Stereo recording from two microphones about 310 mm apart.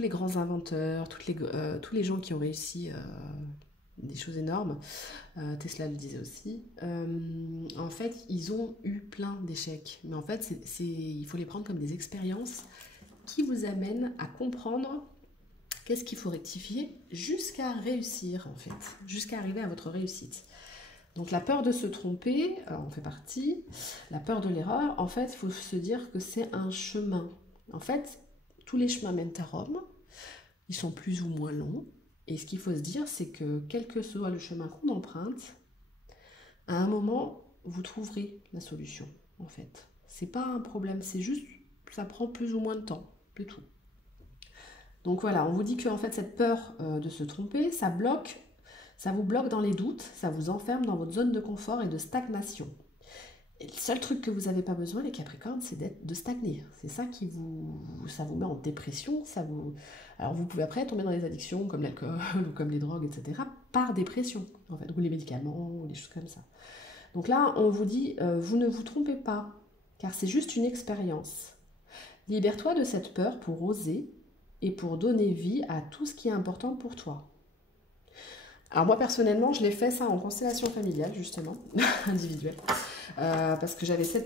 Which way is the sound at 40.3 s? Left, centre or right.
Left.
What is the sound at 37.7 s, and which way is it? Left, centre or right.
Speech, left.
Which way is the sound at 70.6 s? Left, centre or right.
Left.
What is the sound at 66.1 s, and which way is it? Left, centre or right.
Speech, left.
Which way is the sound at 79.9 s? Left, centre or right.
Left.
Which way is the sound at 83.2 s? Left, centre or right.
Left.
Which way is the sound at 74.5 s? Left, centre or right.
Left.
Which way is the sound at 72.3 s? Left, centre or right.
Left.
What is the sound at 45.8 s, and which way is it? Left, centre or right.
Speech, left.